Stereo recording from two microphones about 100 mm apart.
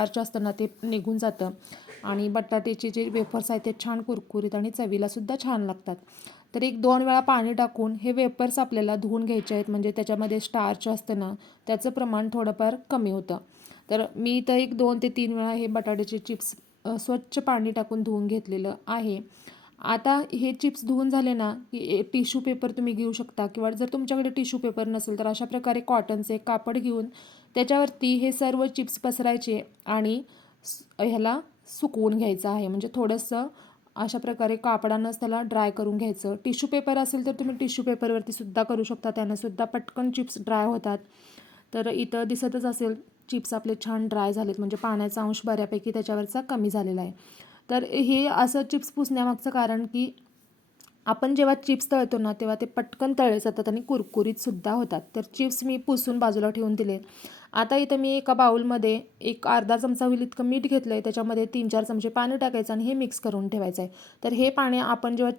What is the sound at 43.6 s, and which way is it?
A woman's voice, 30° left (ahead or behind).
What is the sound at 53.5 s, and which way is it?
A woman's voice, 35° left (ahead or behind).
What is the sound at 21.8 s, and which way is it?
A woman's voice, 50° left (ahead or behind).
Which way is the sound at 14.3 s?
60° left (ahead or behind).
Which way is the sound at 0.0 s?
50° left (ahead or behind).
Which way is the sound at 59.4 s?
25° left (ahead or behind).